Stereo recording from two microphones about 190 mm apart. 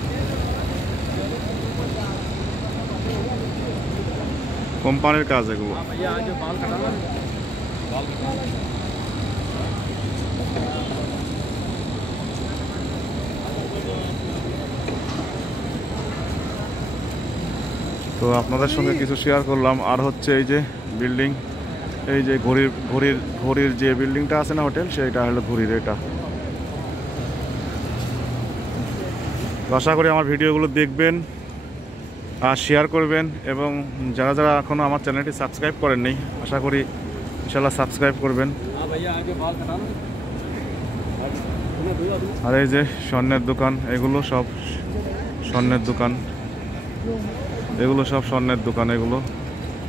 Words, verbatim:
কোম্পানির কাজ এগুলো। তো আপনাদের সঙ্গে কিছু শেয়ার করলাম। আর হচ্ছে এই যে বিল্ডিং, এই যে ঘড়ির ঘড়ির ঘড়ির যে বিল্ডিংটা আছে না হোটেল, সেইটা হলো ঘড়ির এটা। আশা করি আমার ভিডিওগুলো দেখবেন আর শেয়ার করবেন, এবং যারা যারা এখনও আমার চ্যানেলটি সাবস্ক্রাইব করেননি আশা করি ইনশাল্লাহ সাবস্ক্রাইব করবেন। আর এই যে স্বর্ণের দোকান, এগুলো সব স্বর্ণের দোকান, এগুলো সব স্বর্ণের দোকান এগুলো।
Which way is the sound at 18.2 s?
10° left (ahead or behind).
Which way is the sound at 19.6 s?
Centre (ahead or behind).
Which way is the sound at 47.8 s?
Centre (ahead or behind).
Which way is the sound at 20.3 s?
20° left (ahead or behind).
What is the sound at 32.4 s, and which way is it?
Speech, 5° right (ahead or behind).